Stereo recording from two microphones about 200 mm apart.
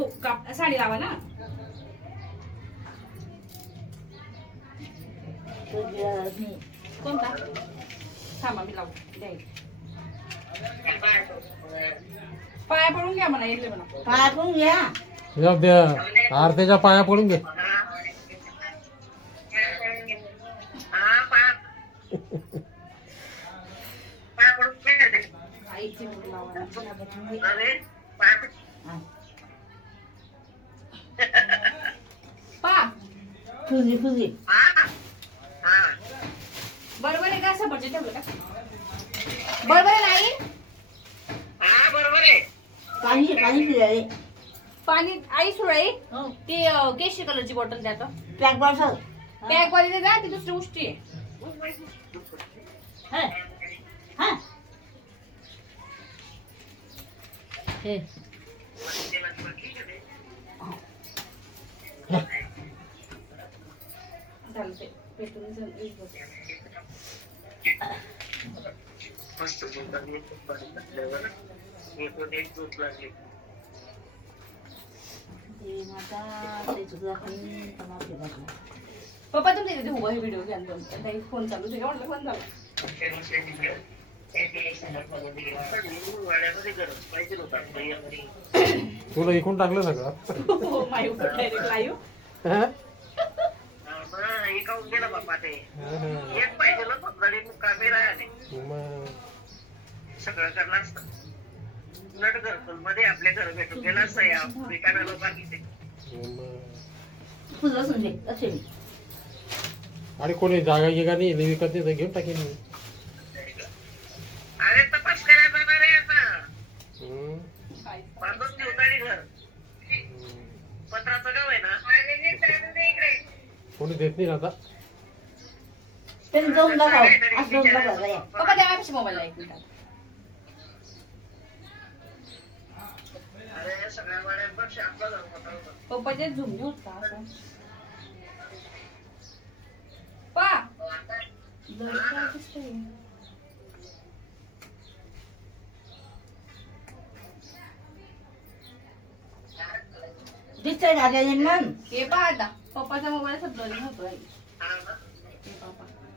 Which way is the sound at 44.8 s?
15° left (ahead or behind).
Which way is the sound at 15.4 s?
25° left (ahead or behind).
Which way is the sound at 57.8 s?
5° right (ahead or behind).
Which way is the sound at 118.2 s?
10° right (ahead or behind).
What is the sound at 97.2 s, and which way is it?
A man's voice, 15° left (ahead or behind).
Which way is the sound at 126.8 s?
15° left (ahead or behind).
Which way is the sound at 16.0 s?
10° left (ahead or behind).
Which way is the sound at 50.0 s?
15° left (ahead or behind).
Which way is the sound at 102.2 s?
10° left (ahead or behind).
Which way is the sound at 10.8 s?
30° left (ahead or behind).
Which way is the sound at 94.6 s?
10° left (ahead or behind).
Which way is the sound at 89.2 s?
10° left (ahead or behind).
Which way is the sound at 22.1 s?
25° left (ahead or behind).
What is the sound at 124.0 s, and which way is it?
Speech, 5° right (ahead or behind).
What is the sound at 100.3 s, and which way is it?
A man's voice, 10° left (ahead or behind).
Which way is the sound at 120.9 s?
10° right (ahead or behind).